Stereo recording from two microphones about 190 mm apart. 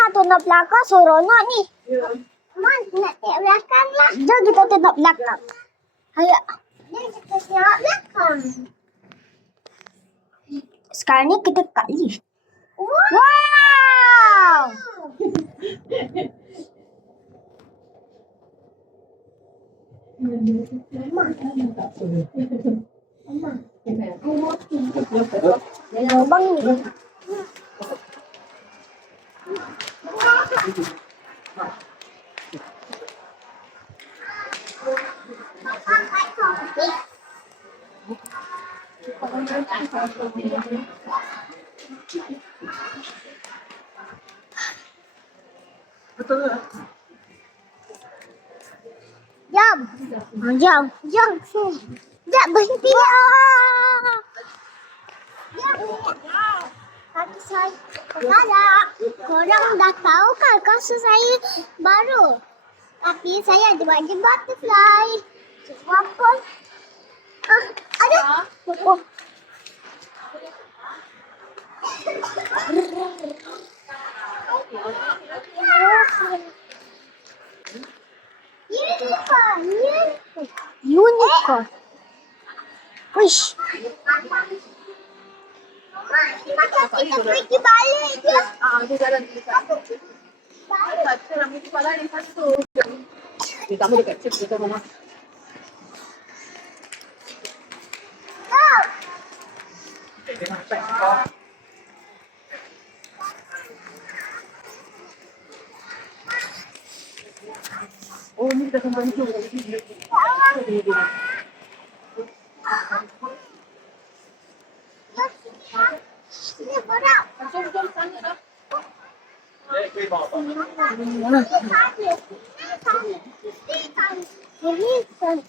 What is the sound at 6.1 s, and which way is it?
Speech, 20° right (ahead or behind).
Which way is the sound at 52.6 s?
10° left (ahead or behind).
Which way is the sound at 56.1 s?
35° left (ahead or behind).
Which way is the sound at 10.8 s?
Centre (ahead or behind).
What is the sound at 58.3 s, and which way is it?
A child's voice, 65° right (ahead or behind).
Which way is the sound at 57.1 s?
15° right (ahead or behind).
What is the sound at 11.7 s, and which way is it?
Speech, 15° right (ahead or behind).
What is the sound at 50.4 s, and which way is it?
A child's voice, 10° left (ahead or behind).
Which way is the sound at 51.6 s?
20° right (ahead or behind).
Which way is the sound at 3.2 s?
30° left (ahead or behind).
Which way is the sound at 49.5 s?
Centre (ahead or behind).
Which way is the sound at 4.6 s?
30° right (ahead or behind).